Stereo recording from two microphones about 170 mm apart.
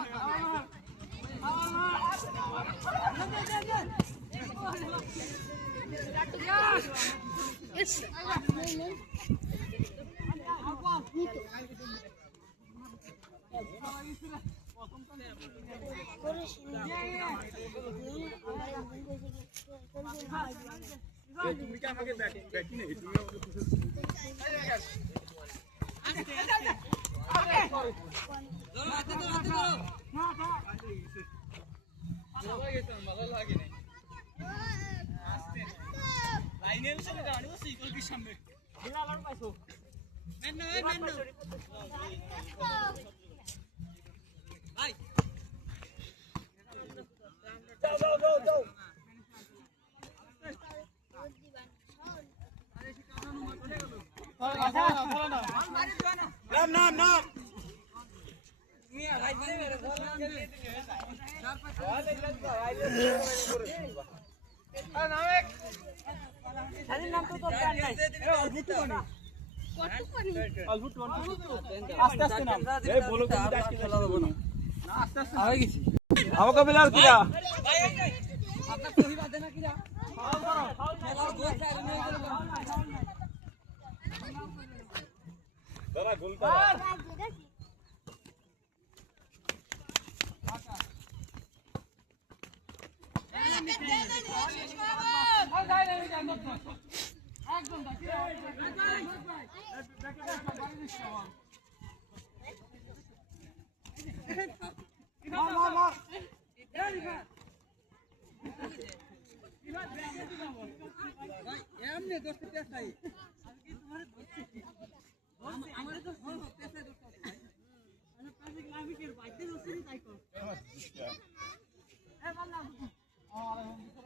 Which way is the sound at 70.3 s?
55° right (ahead or behind).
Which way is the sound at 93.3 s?
60° left (ahead or behind).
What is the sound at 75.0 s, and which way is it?
Speech, 90° left.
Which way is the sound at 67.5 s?
50° right (ahead or behind).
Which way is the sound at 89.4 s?
35° left (ahead or behind).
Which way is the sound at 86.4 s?
35° right (ahead or behind).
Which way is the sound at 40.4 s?
90° left.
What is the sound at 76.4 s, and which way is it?
Speech, centre (ahead or behind).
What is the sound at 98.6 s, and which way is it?
Chatter, 75° left (ahead or behind).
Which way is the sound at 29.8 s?
45° left (ahead or behind).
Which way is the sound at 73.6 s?
15° left (ahead or behind).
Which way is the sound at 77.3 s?
50° left (ahead or behind).